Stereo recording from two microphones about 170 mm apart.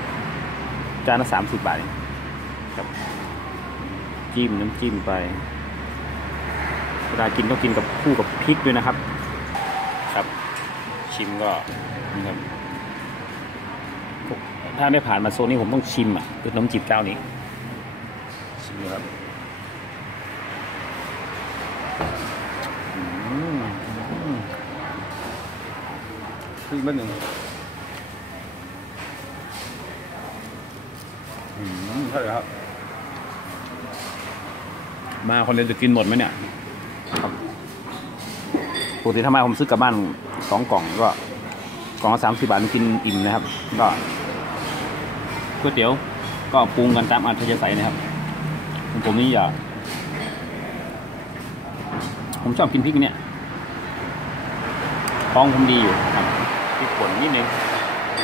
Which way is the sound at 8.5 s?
15° left (ahead or behind).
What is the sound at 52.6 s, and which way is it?
Speech, 30° left (ahead or behind).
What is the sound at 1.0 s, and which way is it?
Speech, 15° left (ahead or behind).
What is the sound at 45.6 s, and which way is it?
Speech, 30° left (ahead or behind).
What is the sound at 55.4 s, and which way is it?
Speech, 25° left (ahead or behind).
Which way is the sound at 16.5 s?
45° left (ahead or behind).